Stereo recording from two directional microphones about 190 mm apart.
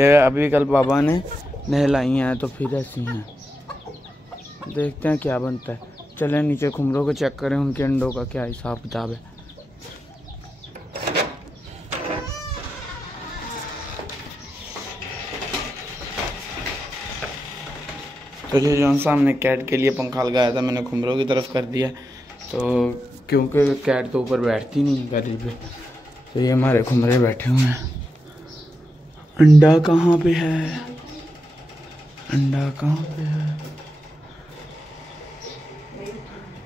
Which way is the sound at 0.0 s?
10° right (ahead or behind).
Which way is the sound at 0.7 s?
5° left (ahead or behind).